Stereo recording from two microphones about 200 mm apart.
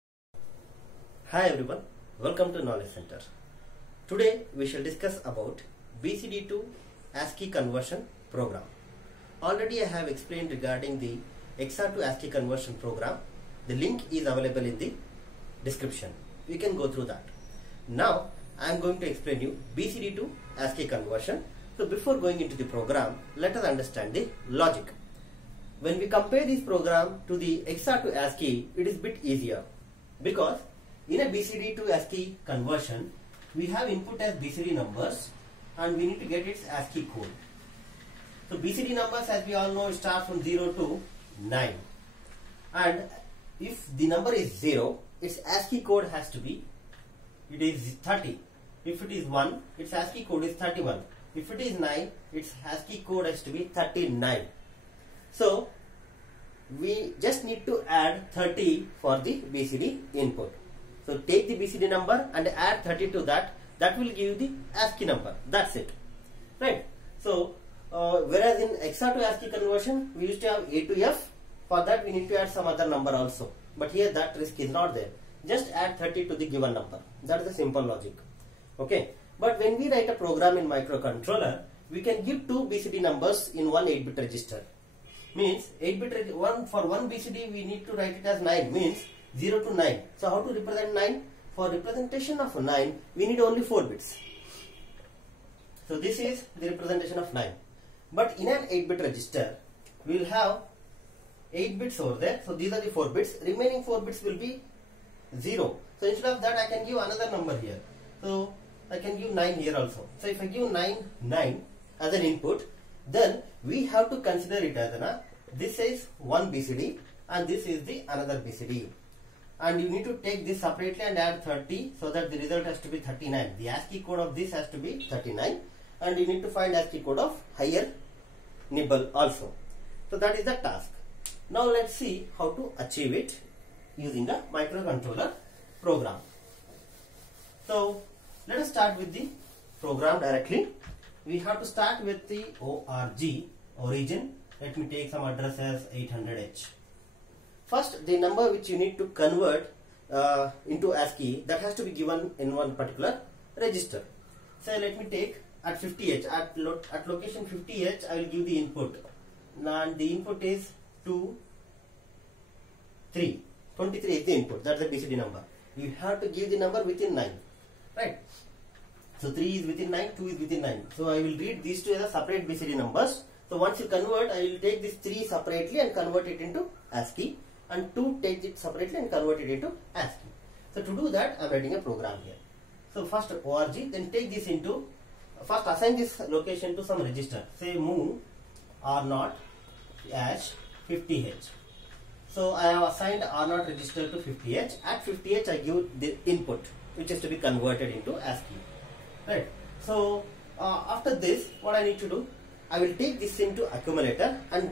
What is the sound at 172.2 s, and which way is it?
Speech, 10° left (ahead or behind).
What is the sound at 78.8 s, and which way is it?
A man's voice, 15° left (ahead or behind).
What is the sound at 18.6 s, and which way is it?
Speech, centre (ahead or behind).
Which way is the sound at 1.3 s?
5° left (ahead or behind).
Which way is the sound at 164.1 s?
15° left (ahead or behind).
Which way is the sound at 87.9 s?
15° left (ahead or behind).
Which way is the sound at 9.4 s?
Centre (ahead or behind).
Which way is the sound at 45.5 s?
15° left (ahead or behind).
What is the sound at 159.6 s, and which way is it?
Speech, 10° left (ahead or behind).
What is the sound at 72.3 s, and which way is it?
A man's voice, 15° left (ahead or behind).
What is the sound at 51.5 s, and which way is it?
A woman's voice, 10° left (ahead or behind).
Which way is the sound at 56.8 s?
15° left (ahead or behind).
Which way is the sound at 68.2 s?
15° left (ahead or behind).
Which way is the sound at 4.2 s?
Centre (ahead or behind).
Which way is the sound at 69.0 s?
10° left (ahead or behind).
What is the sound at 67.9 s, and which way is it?
Speech, 10° left (ahead or behind).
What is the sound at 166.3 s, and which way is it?
Speech, 20° left (ahead or behind).